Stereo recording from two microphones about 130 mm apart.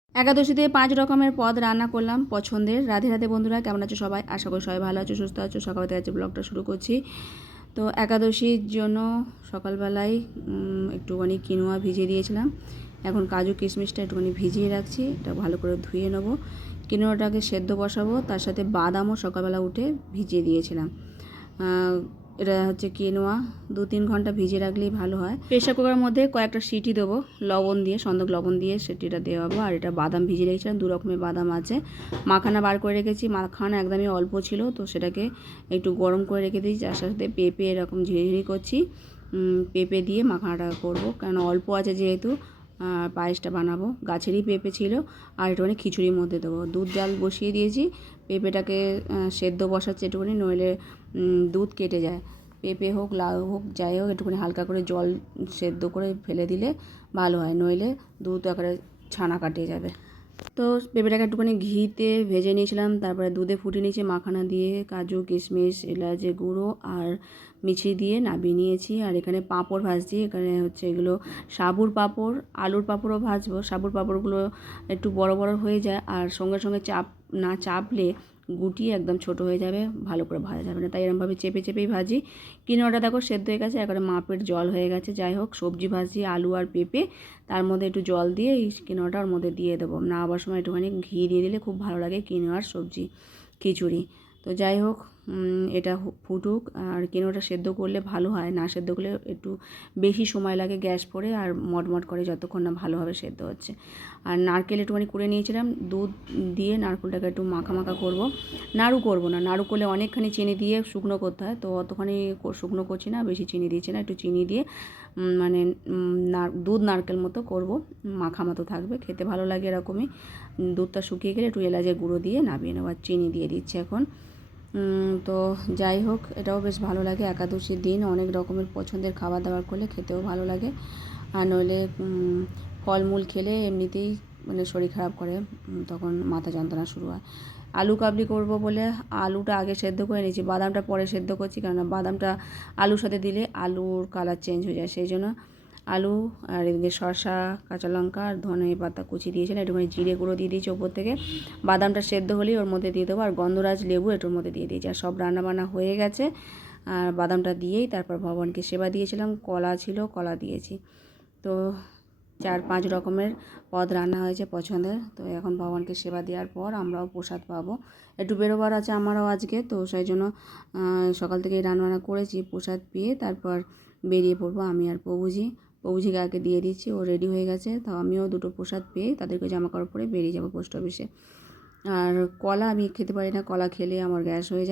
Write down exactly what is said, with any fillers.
একাদশীতে পাঁচ রকমের পদ রান্না করলাম পছন্দের। রাধে রাধে বন্ধুরা, কেমন আছো সবাই? আশা করি সবাই ভালো আছো, সুস্থ আছো। সকালবেলা আজকে ব্লগটা শুরু করছি। তো একাদশীর জন্য সকালবেলায় একটুখানি কিনোয়া ভিজিয়ে দিয়েছিলাম। এখন কাজু কিশমিশটা একটুখানি ভিজিয়ে রাখছি, এটা ভালো করে ধুয়ে নেব। কিনোয়াটাকে সেদ্ধ বসাবো, তার সাথে বাদামও সকালবেলা উঠে ভিজিয়ে দিয়েছিলাম। এটা হচ্ছে কিনোয়া, দু তিন ঘন্টা ভিজিয়ে রাখলেই ভালো হয়। প্রেসার কুকারের মধ্যে কয়েকটা সিটি দেবো লবণ দিয়ে, সন্দক লবণ দিয়ে সিটিটা দেওয়াবো। আর এটা বাদাম ভিজিয়ে রেখেছিলাম, দু রকমের বাদাম আছে। মাখানা বার করে রেখেছি, মাখানা একদমই অল্প ছিল, তো সেটাকে একটু গরম করে রেখে দিয়েছি। তার সাথে পেঁপে এরকম ঝিরিঝিরি করছি, পেঁপে দিয়ে মাখানাটা করবো, কারণ অল্প আছে যেহেতু। পায়েসটা বানাবো, গাছেরই পেঁপে ছিল। আর একটুখানি খিচুড়ির মধ্যে দেবো। দুধ জাল বসিয়ে দিয়েছি, পেঁপেটাকে সেদ্ধ বসাচ্ছি একটুখানি, নইলে দুধ কেটে যায়। পেঁপে হোক লাউ হোক যাই হোক, একটুখানি হালকা করে জল সেদ্ধ করে ফেলে দিলে ভালো হয়, নইলে দুধ আকারে ছানা কাটে যাবে। তো পেঁপেটাকে একটুখানি ঘিতে ভেজে নিয়েছিলাম, তারপরে দুধে ফুটিয়ে নিয়েছি। মাখানা দিয়ে কাজু কিশমিশ এলাচের গুঁড়ো আর মিছরি দিয়ে নামিয়ে নিয়েছি। আর এখানে পাঁপড় ভাজছি, এখানে হচ্ছে এগুলো সাবুর পাঁপড়, আলুর পাঁপড়ও ভাজবো। সাবুর পাঁপড়গুলো একটু বড় বড় হয়ে যায়, আর সঙ্গে সঙ্গে চাপ না চাপলে গুটি একদম ছোট হয়ে যাবে, ভালো করে ভাজা যাবে না, তাই এরকমভাবে চেপে চেপেই ভাজি। কিনোয়াটা দেখো সেদ্ধ হয়ে গেছে, একেবারে মাপের জল হয়ে গেছে। যাই হোক, সবজি ভাজি আলু আর পেঁপে, তার মধ্যে একটু জল দিয়ে এই কিনোয়াটা ওর মধ্যে দিয়ে দেবো। না আবার সময় একটুখানি ঘি দিয়ে দিলে খুব ভালো লাগে কিনোয়ার সবজি খিচুড়ি। তো যাই হোক, এটা ফুটুক। আর কিনোয়াটা সেদ্ধ করলে ভালো হয়, না সেদ্ধ করলে একটু বেশি সময় লাগে, গ্যাস পড়ে আর মটমট করে যতক্ষণ না ভালোভাবে সেদ্ধ হচ্ছে। আর নারকেল একটুখানি করে নিয়েছিলাম, দুধ দিয়ে নারকেলটাকে একটু মাখা মাখা করবো। নাড়ু করবো না, নাড়ু করলে অনেকখানি চিনি দিয়ে শুকনো করতে হয়, তো অতখানি শুকনো করছি না, বেশি চিনি দিচ্ছি না, একটু চিনি দিয়ে মানে দুধ নারকেল মতো করবো, মাখা মতো থাকবে, খেতে ভালো লাগে এরকমই। দুধটা শুকিয়ে গেলে একটু এলাচের গুঁড়ো দিয়ে নামিয়ে নেবো, আর চিনি দিয়ে দিচ্ছি এখন। তো যাই হোক, এটাও বেশ ভালো লাগে। একাদশীর দিন অনেক রকমের পছন্দের খাবার দাবার করলে খেতেও ভালো লাগে। আর নইলে ফলমূল খেলে এমনিতেই মানে শরীর খারাপ করে, তখন মাথা যন্ত্রণা শুরু হয়। আলু কাবলি করব বলে আলুটা আগে সেদ্ধ করে নিয়েছি, বাদামটা পরে সেদ্ধ করছি, কেননা বাদামটা আলুর সাথে দিলে আলুর কালার চেঞ্জ হয়ে যায়, সেই জন্য আলু আর এদিকে শসা কাঁচা লঙ্কা আর ধনে পাতা কুচি দিয়েছিলাম, একটুখানি জিরে গুঁড়ো দিয়ে দিয়েছি ওপর থেকে। বাদামটা সেদ্ধ হলেই ওর মধ্যে দিয়ে দেবো, আর গন্ধরাজ লেবু এটার মধ্যে দিয়ে দিয়েছি। আর সব রান্নাবান্না হয়ে গেছে, আর বাদামটা দিয়েই তারপর ভগবানকে সেবা দিয়েছিলাম। কলা ছিল, কলা দিয়েছি। তো চার পাঁচ রকমের পদ রান্না হয়েছে পছন্দের। তো এখন ভগবানকে সেবা দেওয়ার পর আমরাও প্রসাদ পাবো। একটু বেরোবার আছে আমারও আজকে, তো সেই জন্য সকাল থেকেই রান্নাবান্না করেছি। প্রসাদ পেয়ে তারপর বেরিয়ে পড়বো আমি আর প্রভুজি। প্রভুজিকে আগে দিয়ে দিচ্ছি, ও রেডি হয়ে গেছে। তো আমিও দুটো প্রসাদ পেয়ে তাদেরকে জামা কাপড় পরে বেরিয়ে যাবো পোস্ট অফিসে। আর কলা আমি খেতে পারি না, কলা খেলে আমার গ্যাস হয়ে যায়।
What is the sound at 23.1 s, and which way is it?
A woman's voice, 20° right (ahead or behind).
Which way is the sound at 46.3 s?
20° right (ahead or behind).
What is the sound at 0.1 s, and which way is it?
Speech, 25° right (ahead or behind).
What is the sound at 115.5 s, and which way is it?
Speech, 15° right (ahead or behind).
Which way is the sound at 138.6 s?
20° right (ahead or behind).